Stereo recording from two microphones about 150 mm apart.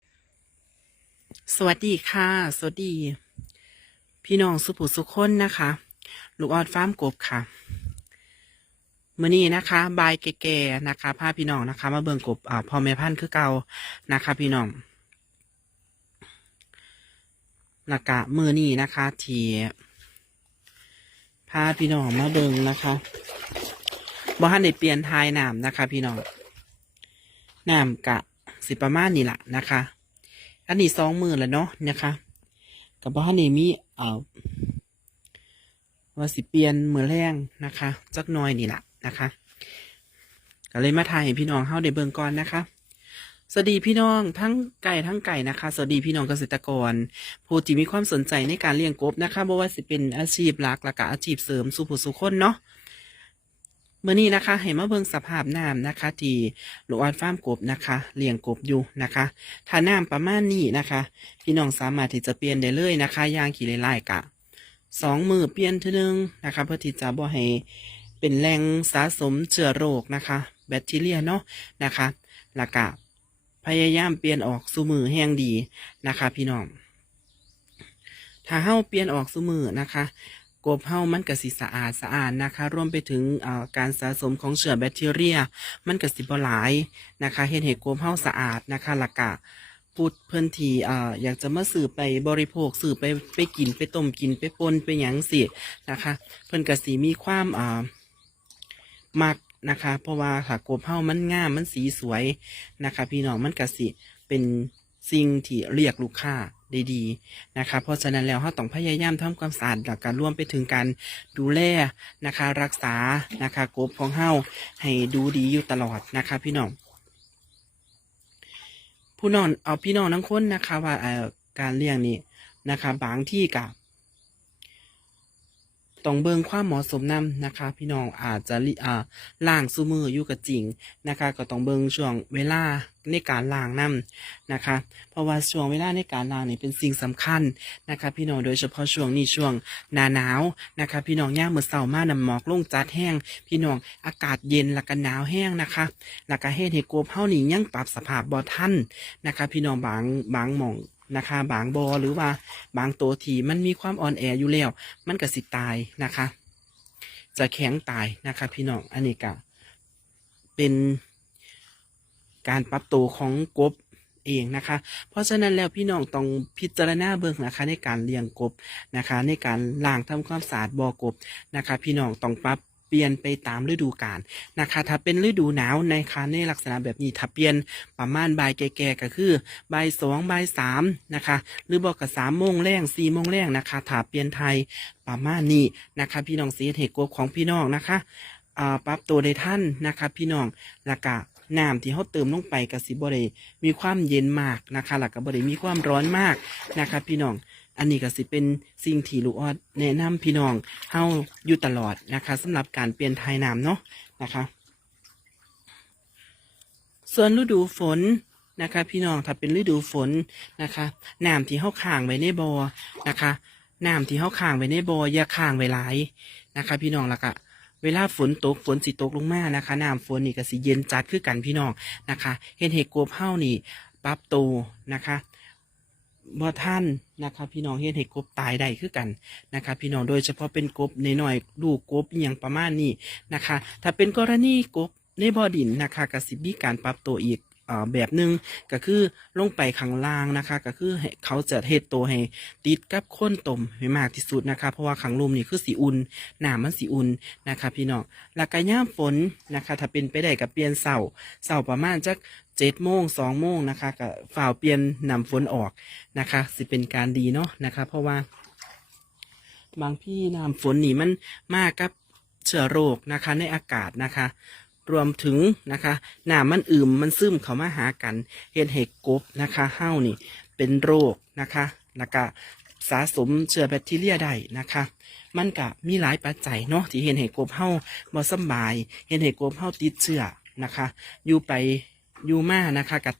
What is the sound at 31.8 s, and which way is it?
Speech, 20° right (ahead or behind).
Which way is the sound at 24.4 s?
15° right (ahead or behind).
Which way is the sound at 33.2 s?
50° right (ahead or behind).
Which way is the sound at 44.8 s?
10° right (ahead or behind).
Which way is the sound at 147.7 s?
Centre (ahead or behind).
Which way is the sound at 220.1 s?
25° right (ahead or behind).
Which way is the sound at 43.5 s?
5° left (ahead or behind).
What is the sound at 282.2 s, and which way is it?
Speech, 10° left (ahead or behind).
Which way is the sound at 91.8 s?
20° right (ahead or behind).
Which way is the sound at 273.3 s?
20° right (ahead or behind).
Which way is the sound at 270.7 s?
5° right (ahead or behind).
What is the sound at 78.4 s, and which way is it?
Speech, centre (ahead or behind).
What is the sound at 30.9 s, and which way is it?
Speech, 5° left (ahead or behind).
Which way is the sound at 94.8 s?
5° right (ahead or behind).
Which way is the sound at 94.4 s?
20° right (ahead or behind).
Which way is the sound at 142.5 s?
5° left (ahead or behind).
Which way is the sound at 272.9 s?
Centre (ahead or behind).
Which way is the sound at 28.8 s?
Centre (ahead or behind).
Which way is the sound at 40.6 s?
15° right (ahead or behind).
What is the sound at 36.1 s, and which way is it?
Speech, 35° right (ahead or behind).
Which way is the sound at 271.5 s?
20° right (ahead or behind).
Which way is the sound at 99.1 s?
25° right (ahead or behind).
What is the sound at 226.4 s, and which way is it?
Speech, 20° right (ahead or behind).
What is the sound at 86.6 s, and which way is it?
Speech, 15° right (ahead or behind).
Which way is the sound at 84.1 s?
Centre (ahead or behind).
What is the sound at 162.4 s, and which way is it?
Speech, 15° right (ahead or behind).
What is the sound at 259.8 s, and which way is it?
Speech, 30° right (ahead or behind).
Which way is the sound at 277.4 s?
15° right (ahead or behind).